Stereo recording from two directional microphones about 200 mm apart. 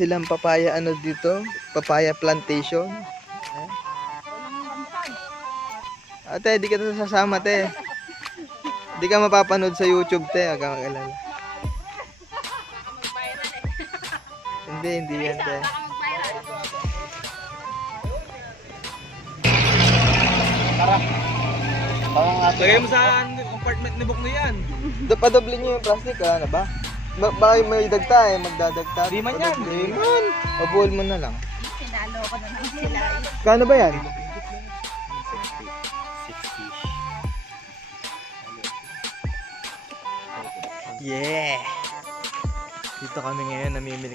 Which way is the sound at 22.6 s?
55° left (ahead or behind).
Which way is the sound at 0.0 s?
Centre (ahead or behind).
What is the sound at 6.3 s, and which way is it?
Speech, centre (ahead or behind).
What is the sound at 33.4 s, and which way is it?
Speech, 15° right (ahead or behind).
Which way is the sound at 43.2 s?
Centre (ahead or behind).